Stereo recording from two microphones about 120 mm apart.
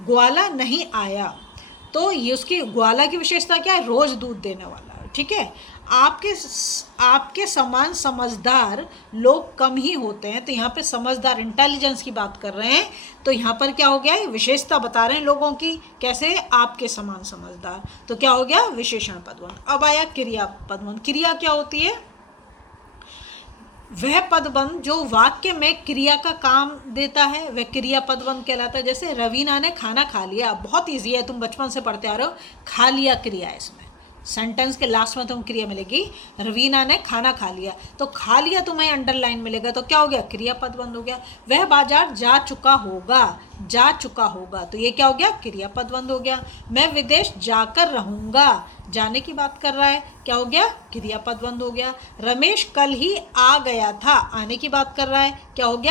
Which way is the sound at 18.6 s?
90° left.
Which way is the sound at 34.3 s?
90° left.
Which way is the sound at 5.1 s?
85° left.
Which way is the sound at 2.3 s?
90° left.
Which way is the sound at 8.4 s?
90° left.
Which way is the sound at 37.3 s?
90° left.